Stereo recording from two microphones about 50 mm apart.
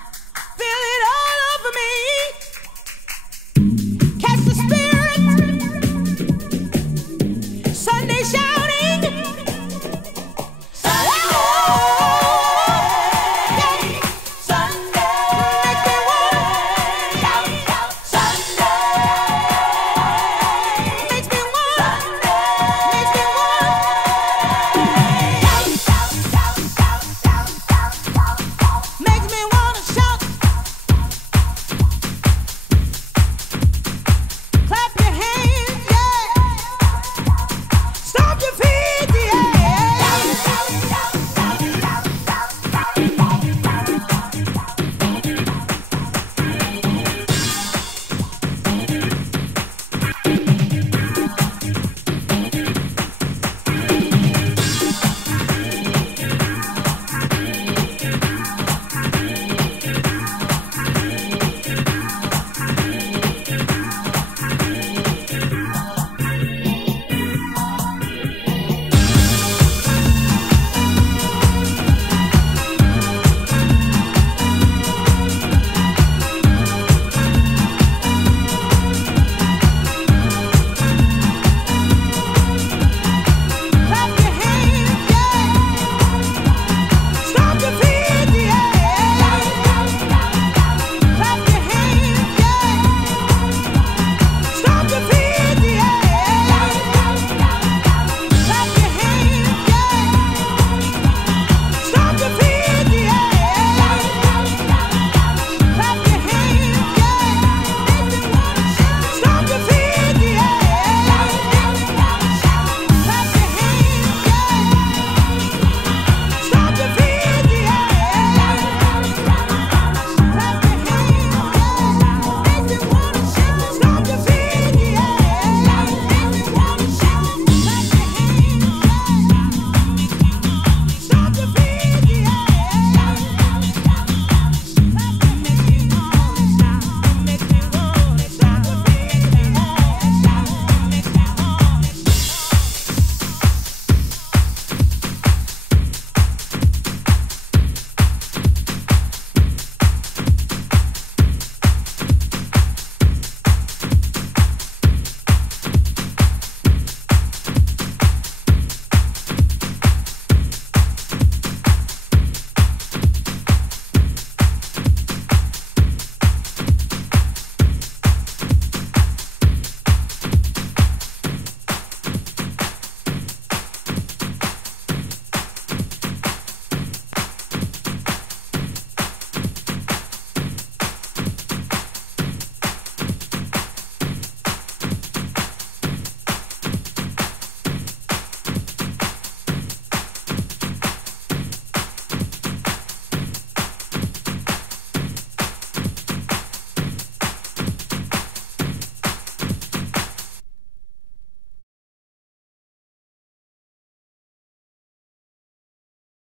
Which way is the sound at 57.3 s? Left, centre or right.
Right.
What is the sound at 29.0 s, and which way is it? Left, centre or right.
Music, centre.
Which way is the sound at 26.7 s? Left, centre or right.
Right.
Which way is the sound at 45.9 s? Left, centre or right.
Right.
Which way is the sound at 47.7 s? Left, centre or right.
Right.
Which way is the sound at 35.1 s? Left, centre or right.
Centre.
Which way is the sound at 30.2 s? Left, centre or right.
Right.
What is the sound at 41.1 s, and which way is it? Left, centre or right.
Music, right.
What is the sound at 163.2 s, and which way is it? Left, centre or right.
Music, right.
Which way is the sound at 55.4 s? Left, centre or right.
Right.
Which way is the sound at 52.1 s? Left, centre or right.
Right.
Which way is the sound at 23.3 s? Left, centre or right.
Centre.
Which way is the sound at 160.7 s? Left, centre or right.
Right.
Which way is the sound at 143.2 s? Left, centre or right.
Right.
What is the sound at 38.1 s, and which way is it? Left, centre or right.
Music, centre.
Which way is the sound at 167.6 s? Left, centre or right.
Right.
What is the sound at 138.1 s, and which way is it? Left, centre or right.
Music, centre.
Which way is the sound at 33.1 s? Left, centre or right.
Right.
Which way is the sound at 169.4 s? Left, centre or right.
Right.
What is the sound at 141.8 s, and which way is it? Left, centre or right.
Music, centre.